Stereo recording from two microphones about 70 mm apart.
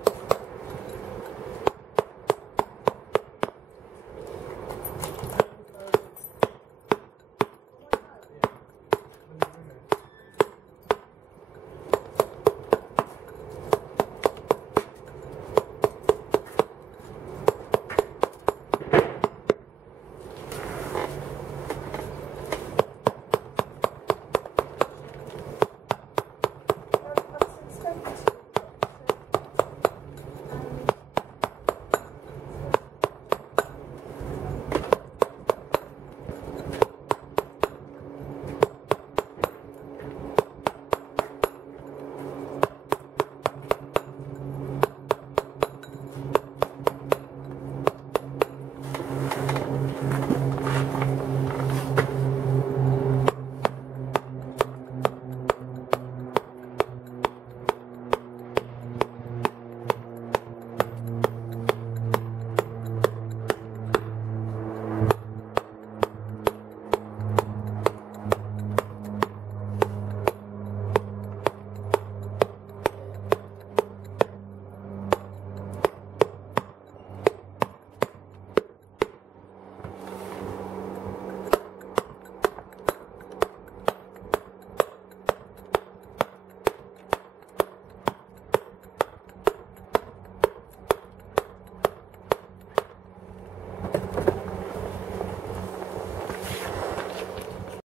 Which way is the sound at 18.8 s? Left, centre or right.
Left.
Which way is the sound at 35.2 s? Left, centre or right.
Centre.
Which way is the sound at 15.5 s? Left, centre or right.
Centre.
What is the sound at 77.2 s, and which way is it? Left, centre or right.
Chopping, centre.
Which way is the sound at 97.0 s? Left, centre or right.
Right.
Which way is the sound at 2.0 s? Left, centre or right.
Centre.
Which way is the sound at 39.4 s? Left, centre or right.
Centre.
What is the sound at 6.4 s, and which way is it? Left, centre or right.
Chopping, centre.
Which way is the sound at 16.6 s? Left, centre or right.
Centre.